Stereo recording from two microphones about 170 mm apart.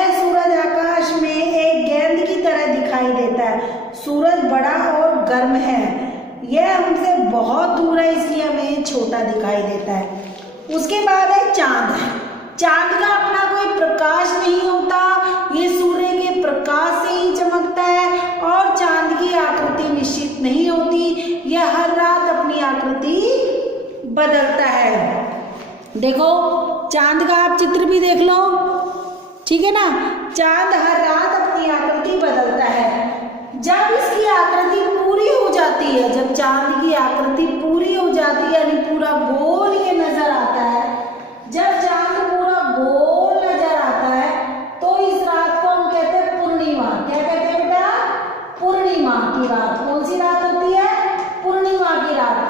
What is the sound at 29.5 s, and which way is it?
A woman's voice, 30° right (ahead or behind).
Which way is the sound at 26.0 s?
35° right (ahead or behind).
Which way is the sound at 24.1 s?
60° right (ahead or behind).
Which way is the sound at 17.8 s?
5° left (ahead or behind).